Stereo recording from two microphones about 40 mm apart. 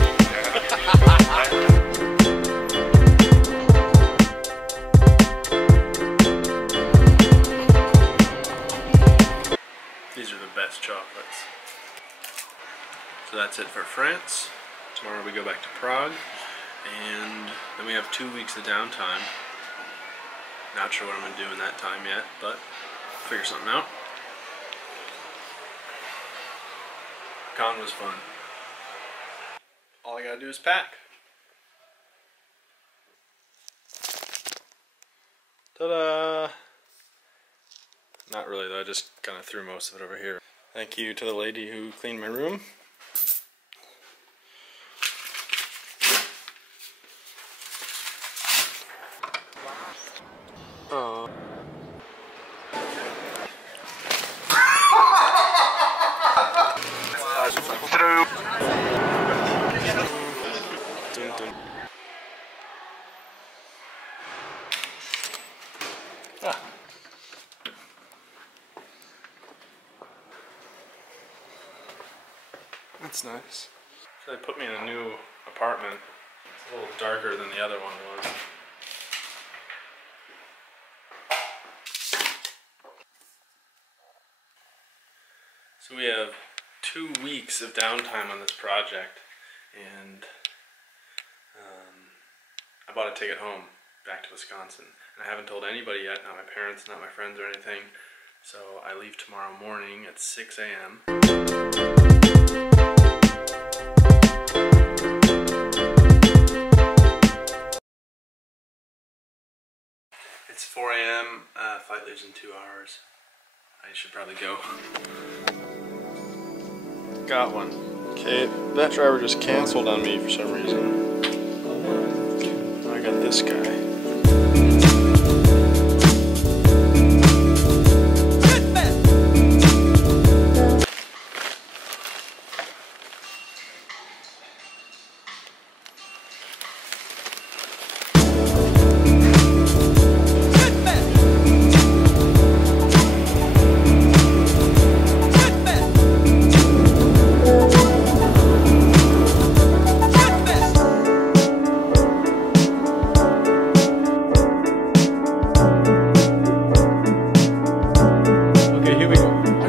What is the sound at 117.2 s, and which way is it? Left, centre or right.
Speech, centre.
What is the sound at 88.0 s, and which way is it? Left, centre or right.
Speech, centre.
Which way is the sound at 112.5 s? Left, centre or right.
Centre.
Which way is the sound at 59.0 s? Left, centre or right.
Centre.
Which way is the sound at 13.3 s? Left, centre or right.
Centre.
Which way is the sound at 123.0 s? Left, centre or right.
Centre.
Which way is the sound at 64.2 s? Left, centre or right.
Centre.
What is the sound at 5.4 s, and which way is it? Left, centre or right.
Music, right.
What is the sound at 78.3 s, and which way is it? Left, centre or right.
Drawer open or close, centre.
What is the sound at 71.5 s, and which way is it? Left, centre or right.
Train, centre.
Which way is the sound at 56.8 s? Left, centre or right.
Centre.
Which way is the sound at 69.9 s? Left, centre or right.
Left.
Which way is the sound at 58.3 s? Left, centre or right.
Left.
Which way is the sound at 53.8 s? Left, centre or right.
Centre.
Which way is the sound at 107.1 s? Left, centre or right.
Centre.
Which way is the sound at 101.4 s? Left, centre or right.
Centre.